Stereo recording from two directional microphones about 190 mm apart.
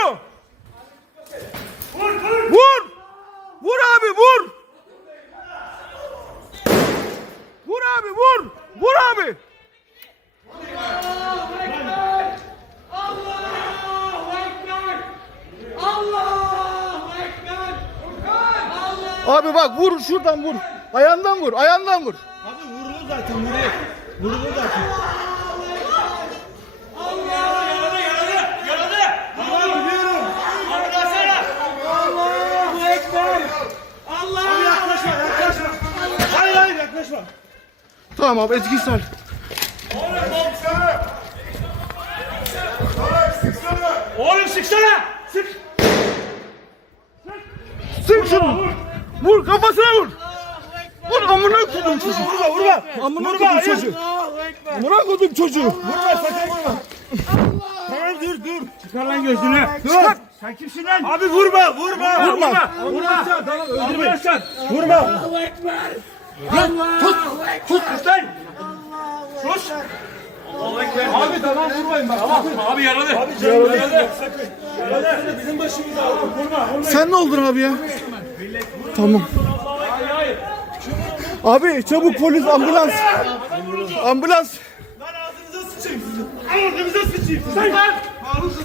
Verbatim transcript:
Vur. Vur abi vur. Vur abi vur. Vur abi. Allahu Ekber. Allahu Ekber. Allahu Ekber. Abi bak vur şuradan vur. Ayağından vur. Ayağından vur. Abi vurulur zaten vurulur. Vurulur zaten. Tamam abi Ezgi sar. Oğlum sıksana. Sık. Sık şunu. Vur. Vur kafasına vur. Vur amına koydum çocuğu. Vurma vurma. Amına koydum çocuğu. Amına koydum çocuğu. Vurma sakın vurma. Tamam dur dur. Çıkar lan gözünü. Dur. Sen kimsin lan? Abi vurma vurma. Vurma. Vurma. Vurma. Tamam öldürme. Vurma. Allahu Ekber. Tut. Tut lan. Sus. Allahu Ekber. Abi tamam vurmayın bak. Tamam. Abi yaralı. Abi yaralı. Yaralı. Bizim başımıza al. Vurma. Sen ne oldun abi ya? Tamam. Abi çabuk polis ambulans. Ambulans. Lan ağzınıza sıçayım sizi. Ağzınıza sıçayım. Sen lan.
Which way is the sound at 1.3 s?
60° right (ahead or behind).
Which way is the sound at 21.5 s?
5° left (ahead or behind).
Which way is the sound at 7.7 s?
10° right (ahead or behind).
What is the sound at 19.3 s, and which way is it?
A man's voice, centre (ahead or behind).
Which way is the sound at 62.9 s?
15° right (ahead or behind).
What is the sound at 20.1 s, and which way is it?
A man's voice, 15° left (ahead or behind).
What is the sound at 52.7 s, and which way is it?
Speech, 35° right (ahead or behind).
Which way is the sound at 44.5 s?
50° right (ahead or behind).